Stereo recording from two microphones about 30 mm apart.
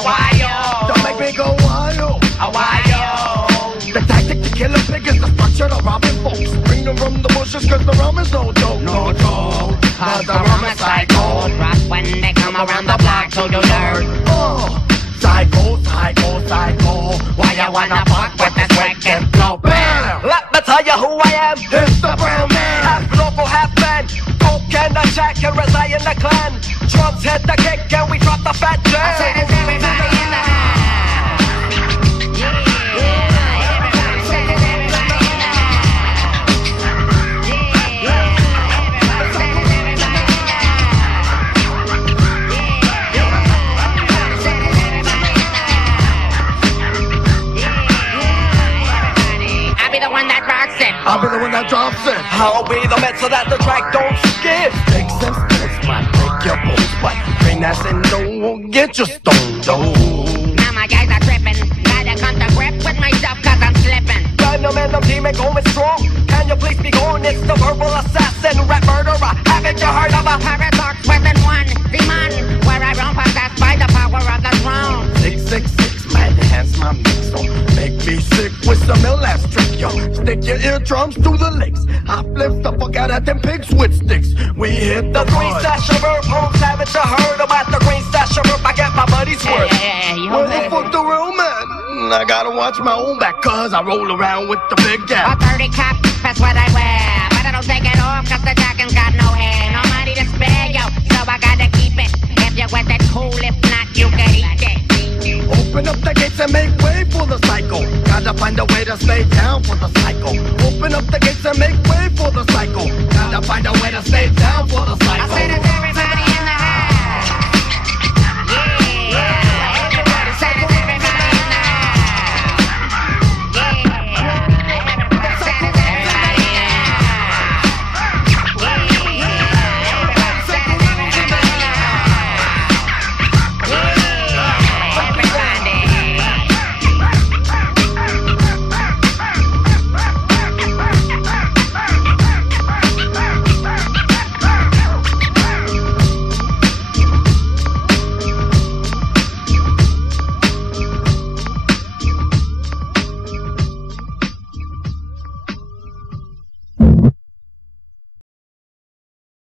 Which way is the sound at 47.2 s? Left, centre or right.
Centre.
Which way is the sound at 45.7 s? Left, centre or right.
Centre.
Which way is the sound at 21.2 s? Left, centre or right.
Left.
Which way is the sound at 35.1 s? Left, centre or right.
Centre.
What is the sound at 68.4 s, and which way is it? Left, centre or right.
Music, centre.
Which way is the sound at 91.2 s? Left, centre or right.
Centre.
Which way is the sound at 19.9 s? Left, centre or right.
Left.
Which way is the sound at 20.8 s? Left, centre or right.
Left.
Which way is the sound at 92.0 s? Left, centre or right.
Centre.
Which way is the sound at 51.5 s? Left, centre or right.
Left.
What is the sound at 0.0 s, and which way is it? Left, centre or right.
Music, left.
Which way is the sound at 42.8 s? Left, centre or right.
Centre.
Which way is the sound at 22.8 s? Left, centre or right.
Left.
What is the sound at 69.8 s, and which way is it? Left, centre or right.
Music, centre.